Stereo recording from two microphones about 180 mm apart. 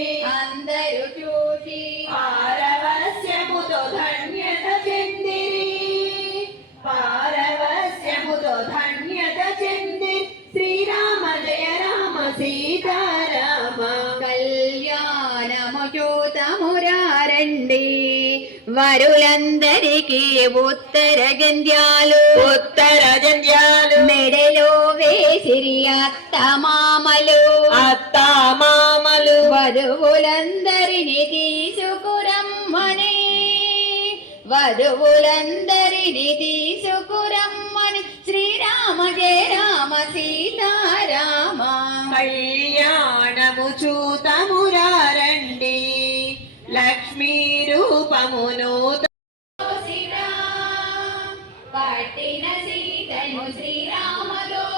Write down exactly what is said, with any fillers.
అందరూ చూసి పారవస్యముతో ధన్యత చెందిరి పారవస్యముతో ధన్యత చెంది శ్రీరామ జయ రామ సీతారామ కళ్యాణము చూతమురారండి వరులందరికీ ఉత్తర గంధ్యాలు ఉత్తర గంధ్యాలు మెడలో వేసిరి అత్తమామలు అత్తమామలు వధువులందరినీ తీసుకురమ్మని వధువులందరినీ తీసుకురమ్మని శ్రీరామ జయ రామ సీతారామ కళ్యాణము చూతమురారండి లక్ష్మీ రూపమును పట్టిన సీతను శ్రీరామ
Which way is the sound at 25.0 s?
20° left (ahead or behind).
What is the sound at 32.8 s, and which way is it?
Child singing, 40° left (ahead or behind).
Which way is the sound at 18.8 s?
45° right (ahead or behind).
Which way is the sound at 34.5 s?
45° left (ahead or behind).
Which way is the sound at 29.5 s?
30° left (ahead or behind).